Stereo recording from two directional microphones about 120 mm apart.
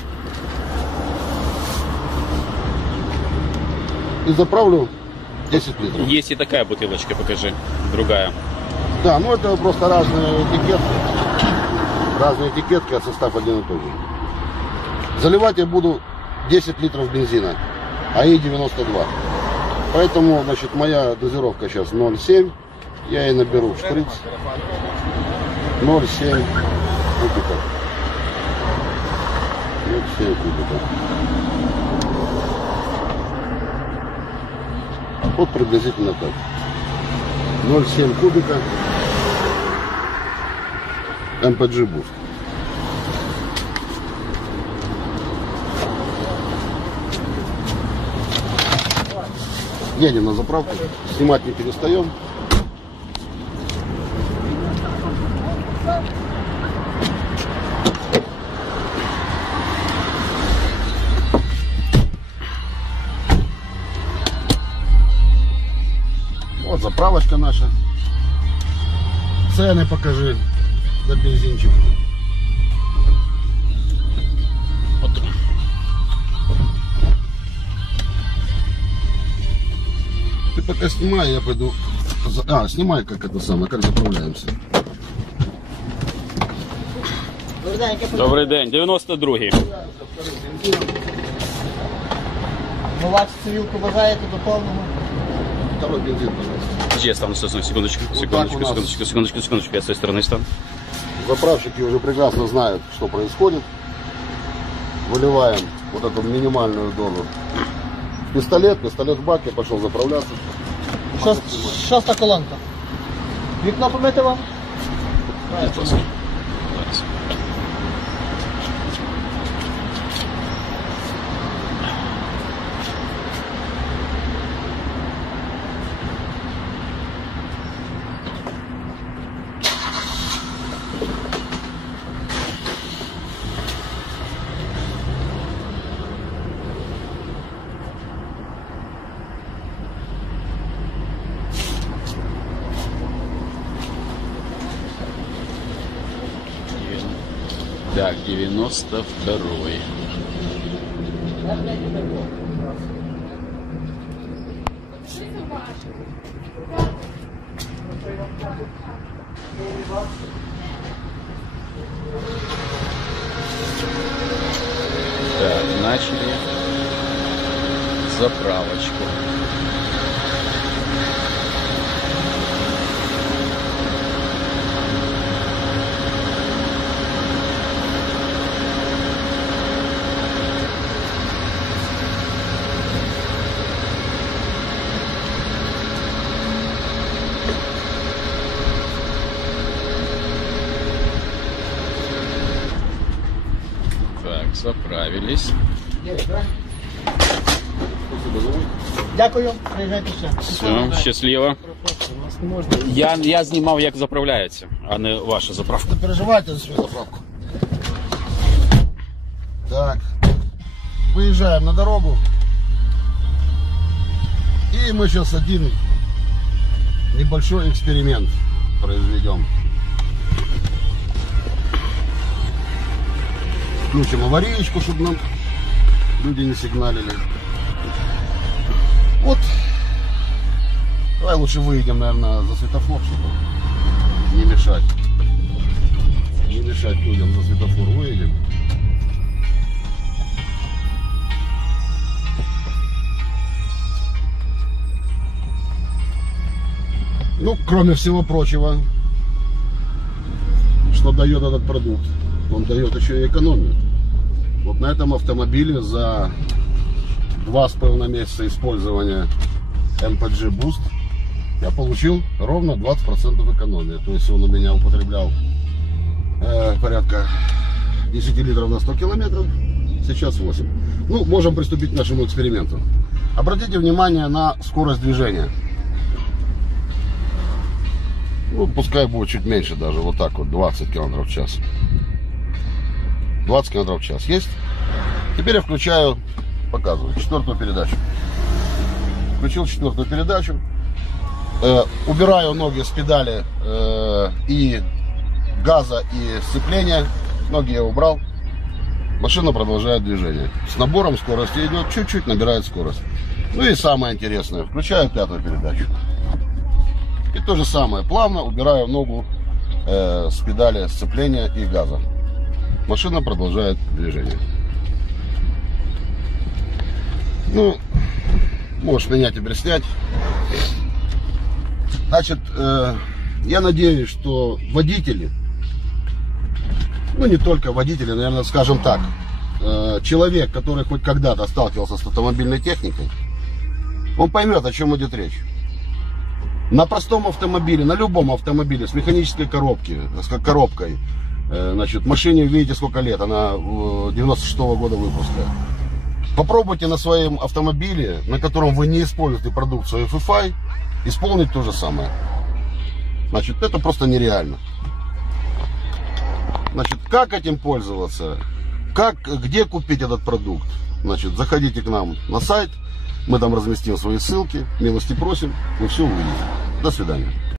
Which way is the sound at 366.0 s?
15° right (ahead or behind).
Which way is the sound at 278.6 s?
10° left (ahead or behind).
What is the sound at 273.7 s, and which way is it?
Speech, centre (ahead or behind).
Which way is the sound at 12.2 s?
15° left (ahead or behind).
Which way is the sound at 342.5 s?
20° right (ahead or behind).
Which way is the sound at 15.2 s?
5° left (ahead or behind).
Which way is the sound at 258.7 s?
25° right (ahead or behind).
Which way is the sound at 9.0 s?
10° left (ahead or behind).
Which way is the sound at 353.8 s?
25° right (ahead or behind).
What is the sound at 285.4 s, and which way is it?
Speech, 15° left (ahead or behind).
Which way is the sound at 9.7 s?
Centre (ahead or behind).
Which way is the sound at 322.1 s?
25° right (ahead or behind).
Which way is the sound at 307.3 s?
10° right (ahead or behind).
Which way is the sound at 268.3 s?
15° right (ahead or behind).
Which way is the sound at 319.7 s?
Centre (ahead or behind).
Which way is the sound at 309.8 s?
Centre (ahead or behind).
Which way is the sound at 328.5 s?
25° right (ahead or behind).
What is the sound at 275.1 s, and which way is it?
Speech, 20° right (ahead or behind).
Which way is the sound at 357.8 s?
10° right (ahead or behind).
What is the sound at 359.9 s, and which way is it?
Speech, 20° right (ahead or behind).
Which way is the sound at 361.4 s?
25° right (ahead or behind).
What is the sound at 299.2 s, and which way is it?
Speech, centre (ahead or behind).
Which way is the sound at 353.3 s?
10° right (ahead or behind).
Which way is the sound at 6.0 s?
15° left (ahead or behind).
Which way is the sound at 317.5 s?
20° left (ahead or behind).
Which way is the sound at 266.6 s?
35° right (ahead or behind).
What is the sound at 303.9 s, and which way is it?
Speech, centre (ahead or behind).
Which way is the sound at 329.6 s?
Centre (ahead or behind).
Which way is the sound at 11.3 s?
40° right (ahead or behind).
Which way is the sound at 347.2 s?
5° right (ahead or behind).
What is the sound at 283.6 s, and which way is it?
Speech, 10° left (ahead or behind).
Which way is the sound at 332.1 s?
25° right (ahead or behind).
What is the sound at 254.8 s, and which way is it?
Speech, 10° right (ahead or behind).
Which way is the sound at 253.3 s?
5° right (ahead or behind).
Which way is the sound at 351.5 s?
40° right (ahead or behind).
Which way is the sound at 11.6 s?
25° right (ahead or behind).